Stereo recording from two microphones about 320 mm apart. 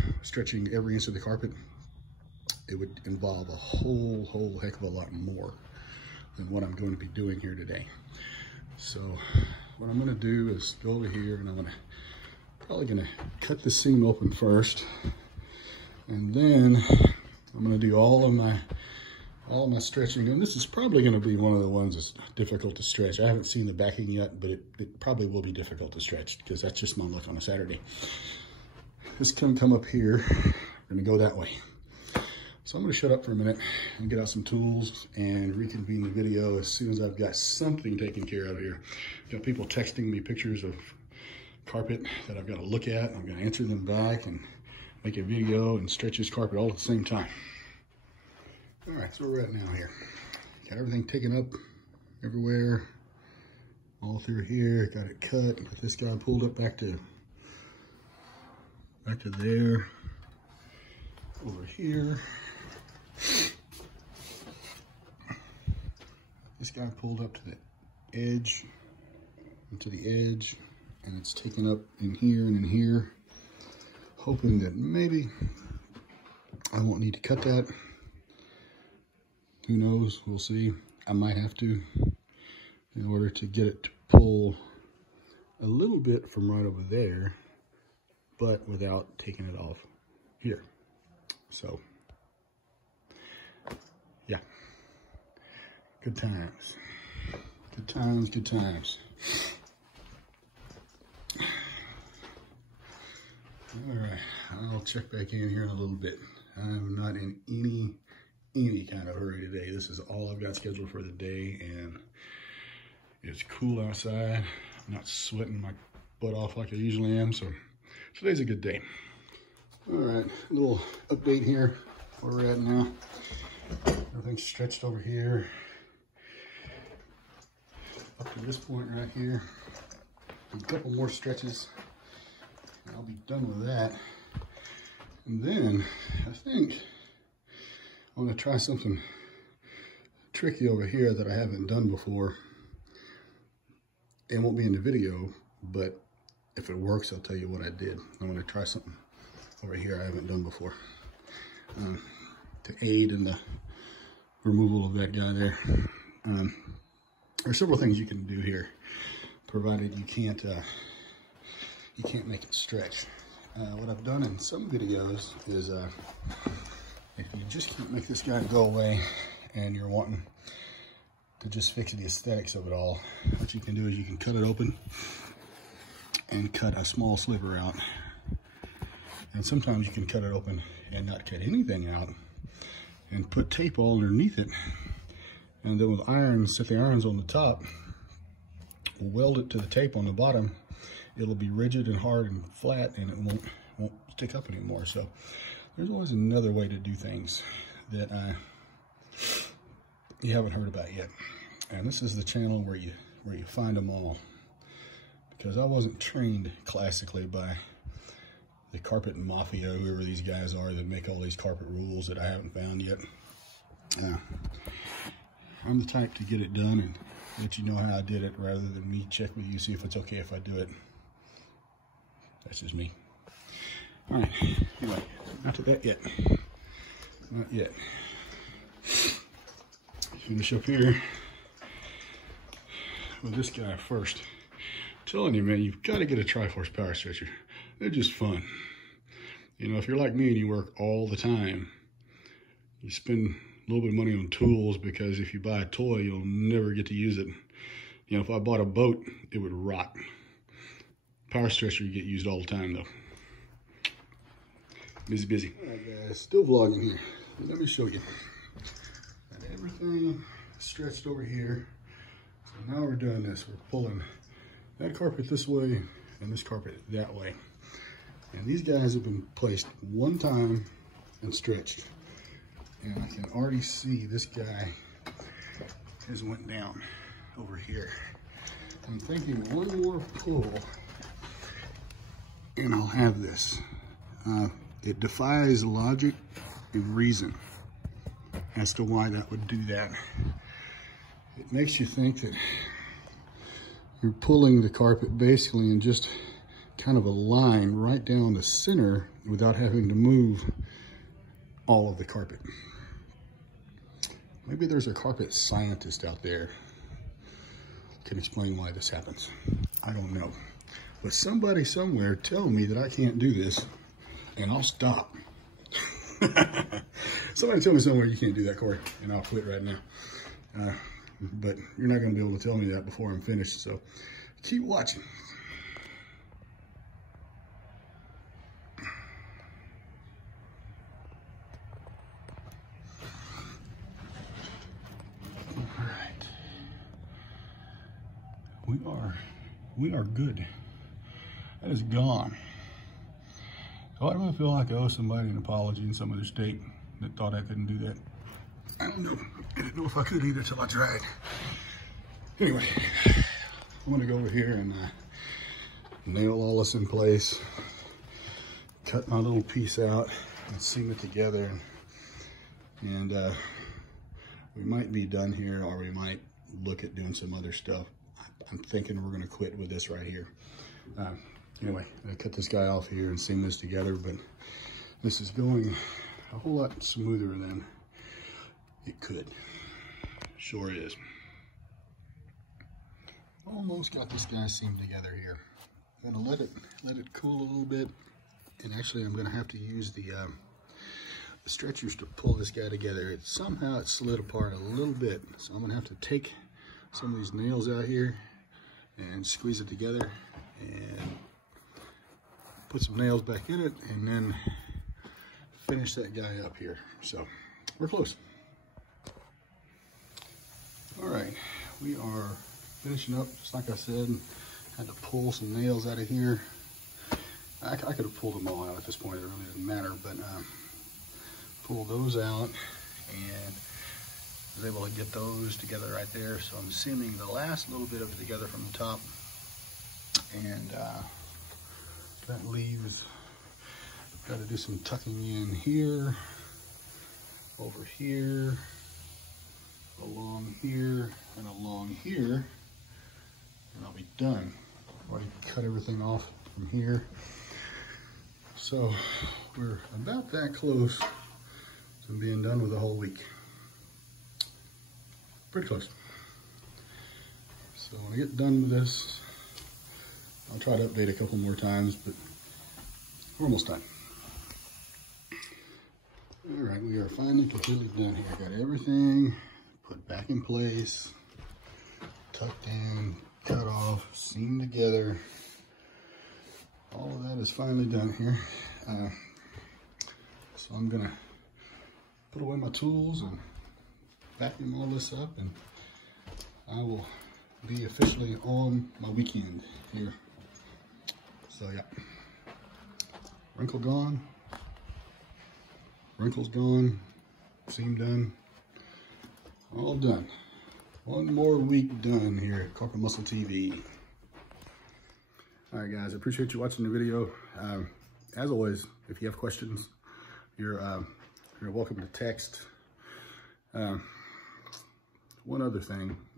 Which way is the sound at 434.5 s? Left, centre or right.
Centre.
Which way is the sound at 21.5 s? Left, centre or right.
Right.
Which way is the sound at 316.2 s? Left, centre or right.
Right.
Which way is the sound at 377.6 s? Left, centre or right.
Centre.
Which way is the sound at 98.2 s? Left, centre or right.
Centre.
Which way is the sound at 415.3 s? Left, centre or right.
Centre.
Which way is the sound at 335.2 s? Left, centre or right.
Right.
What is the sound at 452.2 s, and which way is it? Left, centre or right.
Speech, centre.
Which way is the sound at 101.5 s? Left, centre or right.
Centre.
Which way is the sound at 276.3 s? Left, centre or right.
Centre.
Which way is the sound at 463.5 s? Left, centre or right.
Centre.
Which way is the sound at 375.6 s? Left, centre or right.
Centre.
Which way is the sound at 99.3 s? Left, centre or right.
Centre.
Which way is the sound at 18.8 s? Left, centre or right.
Centre.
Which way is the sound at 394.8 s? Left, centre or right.
Centre.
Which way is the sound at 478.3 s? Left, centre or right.
Centre.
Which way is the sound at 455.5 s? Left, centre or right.
Centre.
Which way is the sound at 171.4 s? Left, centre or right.
Centre.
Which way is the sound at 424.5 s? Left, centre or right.
Centre.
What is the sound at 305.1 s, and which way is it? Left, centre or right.
Speech, centre.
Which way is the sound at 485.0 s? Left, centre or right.
Centre.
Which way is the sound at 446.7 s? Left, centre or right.
Centre.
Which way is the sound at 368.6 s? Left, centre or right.
Centre.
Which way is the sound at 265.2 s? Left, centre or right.
Centre.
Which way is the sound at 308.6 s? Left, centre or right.
Right.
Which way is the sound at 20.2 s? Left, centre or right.
Centre.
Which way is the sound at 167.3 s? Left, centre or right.
Centre.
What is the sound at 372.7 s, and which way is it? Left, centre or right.
Speech, centre.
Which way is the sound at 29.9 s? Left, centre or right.
Right.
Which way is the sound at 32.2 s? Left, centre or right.
Centre.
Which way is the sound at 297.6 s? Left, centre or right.
Centre.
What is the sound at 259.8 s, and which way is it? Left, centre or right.
Speech, centre.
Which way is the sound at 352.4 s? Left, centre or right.
Centre.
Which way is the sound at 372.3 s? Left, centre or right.
Right.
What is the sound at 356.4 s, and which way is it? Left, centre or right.
Speech, right.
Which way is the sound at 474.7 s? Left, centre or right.
Centre.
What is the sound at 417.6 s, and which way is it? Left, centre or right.
Speech, centre.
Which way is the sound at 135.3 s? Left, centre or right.
Centre.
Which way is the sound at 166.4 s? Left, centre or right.
Centre.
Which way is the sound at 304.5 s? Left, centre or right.
Centre.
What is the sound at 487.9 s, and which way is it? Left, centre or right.
Speech, centre.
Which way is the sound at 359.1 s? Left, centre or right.
Centre.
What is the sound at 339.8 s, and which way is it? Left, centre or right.
Speech, right.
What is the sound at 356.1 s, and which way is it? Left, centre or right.
Speech, centre.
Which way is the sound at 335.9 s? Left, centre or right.
Centre.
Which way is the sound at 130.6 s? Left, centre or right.
Centre.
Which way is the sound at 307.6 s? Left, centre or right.
Right.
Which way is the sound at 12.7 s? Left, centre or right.
Centre.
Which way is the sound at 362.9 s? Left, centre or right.
Centre.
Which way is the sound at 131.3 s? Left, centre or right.
Centre.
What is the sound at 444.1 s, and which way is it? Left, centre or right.
Speech, centre.